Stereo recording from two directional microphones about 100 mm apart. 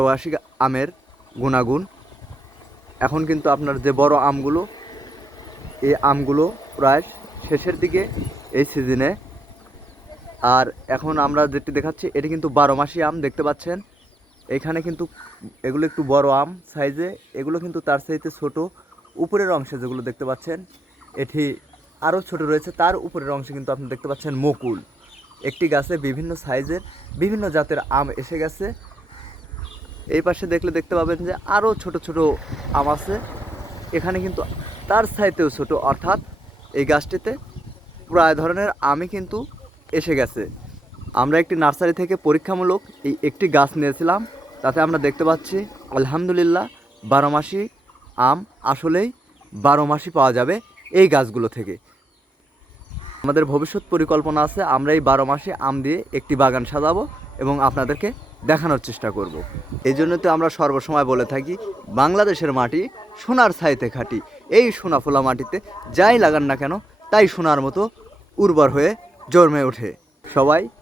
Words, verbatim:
ঐতিহাসিক আমের গুণাগুণ। এখন কিন্তু আপনার যে বড় আমগুলো, এই আমগুলো প্রায় শেষের দিকে এই সিজনে। আর এখন আমরা যেটি দেখাচ্ছি এটি কিন্তু বারো মাসি আম, দেখতে পাচ্ছেন। এখানে কিন্তু এগুলো একটু বড় আম সাইজে, এগুলো কিন্তু তার চাইতে ছোট। উপরের অংশে যেগুলো দেখতে পাচ্ছেন এটি আরও ছোট রয়েছে, তার উপরের অংশে কিন্তু আপনি দেখতে পাচ্ছেন মুকুল। একটি গাছে বিভিন্ন সাইজের বিভিন্ন জাতের আম এসে গেছে। এই পাশে দেখলে দেখতে পাবেন যে আরও ছোট ছোট আম আছে, এখানে কিন্তু তার চাইতেও ছোট, অর্থাৎ এই গাছটিতে প্রায় ধরনের আমই কিন্তু এসে গেছে। আমরা একটি নার্সারি থেকে পরীক্ষামূলক এই একটি গাছ নিয়েছিলাম, তাতে আমরা দেখতে পাচ্ছি আলহামদুলিল্লাহ বারো মাসি আম আসলেই বারো মাসি পাওয়া যাবে এই গাছগুলো থেকে। আমাদের ভবিষ্যৎ পরিকল্পনা আছে, আমরা এই বারো মাসি আম দিয়ে একটি বাগান সাজাবো এবং আপনাদেরকে দেখানোর চেষ্টা করব। এই জন্য তো আমরা সর্বসময় বলে থাকি বাংলাদেশের মাটি সোনার ছাইতে খাঁটি। এই সোনাফোলা মাটিতে যাই লাগান না কেন তাই সোনার মতো উর্বর হয়ে জন্মে ওঠে। সবাই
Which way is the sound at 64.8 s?
15° right (ahead or behind).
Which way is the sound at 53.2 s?
15° right (ahead or behind).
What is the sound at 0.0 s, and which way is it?
Speech, 10° right (ahead or behind).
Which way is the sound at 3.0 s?
15° right (ahead or behind).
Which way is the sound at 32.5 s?
Centre (ahead or behind).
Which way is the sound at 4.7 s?
40° left (ahead or behind).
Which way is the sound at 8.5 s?
20° right (ahead or behind).